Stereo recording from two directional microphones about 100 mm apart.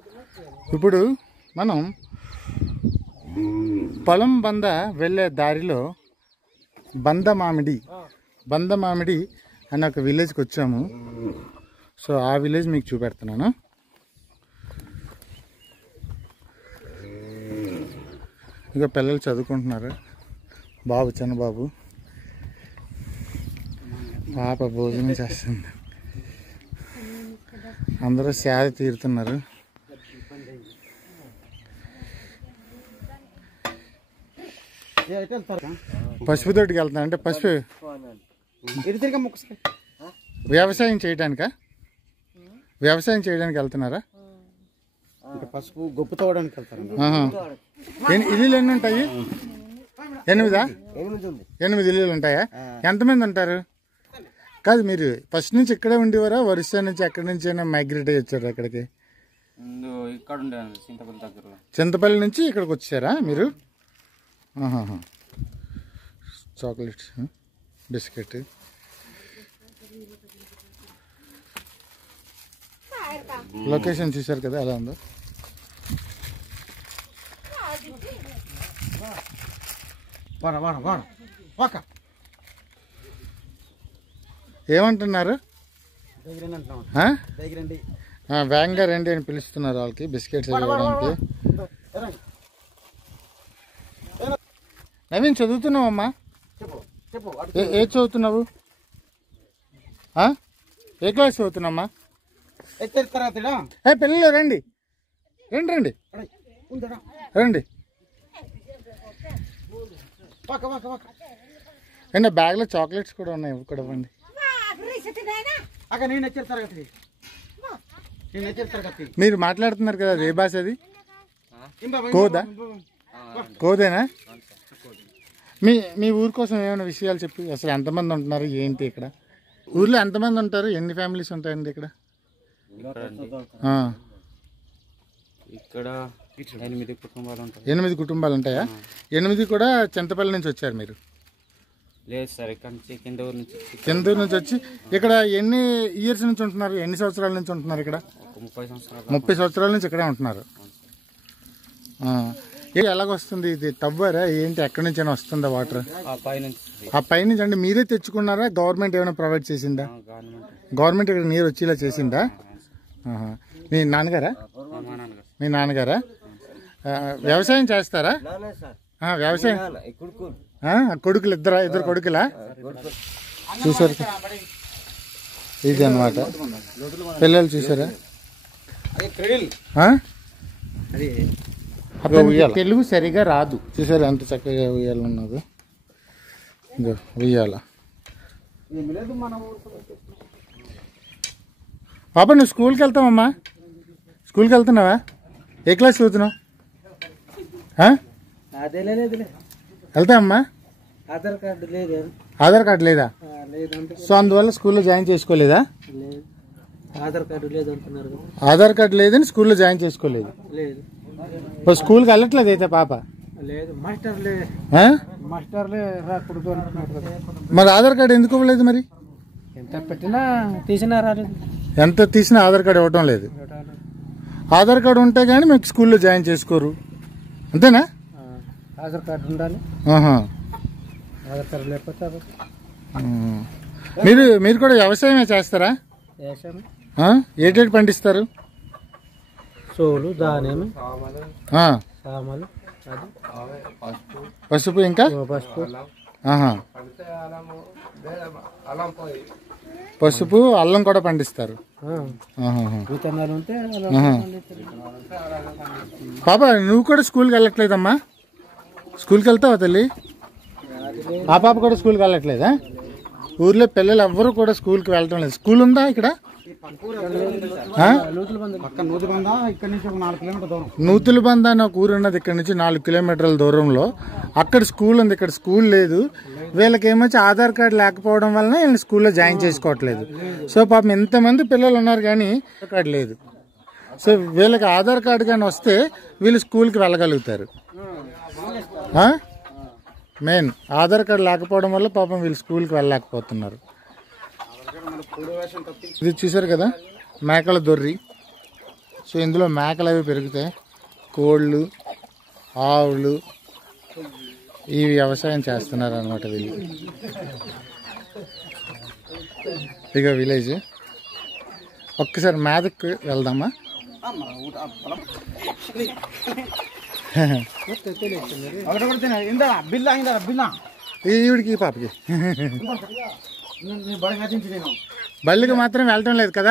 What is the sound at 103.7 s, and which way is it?
Speech, 45° left (ahead or behind).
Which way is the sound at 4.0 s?
15° left (ahead or behind).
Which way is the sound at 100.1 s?
5° left (ahead or behind).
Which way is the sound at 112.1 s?
10° left (ahead or behind).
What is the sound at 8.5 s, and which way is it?
Speech, 15° left (ahead or behind).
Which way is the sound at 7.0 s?
30° left (ahead or behind).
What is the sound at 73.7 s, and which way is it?
Speech, centre (ahead or behind).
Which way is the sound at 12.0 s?
15° left (ahead or behind).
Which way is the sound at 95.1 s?
10° left (ahead or behind).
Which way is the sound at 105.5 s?
15° left (ahead or behind).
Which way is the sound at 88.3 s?
5° left (ahead or behind).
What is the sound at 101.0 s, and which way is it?
Speech, 15° left (ahead or behind).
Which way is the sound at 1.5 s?
5° left (ahead or behind).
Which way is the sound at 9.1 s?
30° left (ahead or behind).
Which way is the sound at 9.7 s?
45° left (ahead or behind).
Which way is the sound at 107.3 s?
15° left (ahead or behind).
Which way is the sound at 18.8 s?
10° left (ahead or behind).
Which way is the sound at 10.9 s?
75° left (ahead or behind).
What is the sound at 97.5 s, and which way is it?
Speech, 10° left (ahead or behind).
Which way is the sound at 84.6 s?
25° left (ahead or behind).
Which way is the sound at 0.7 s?
10° left (ahead or behind).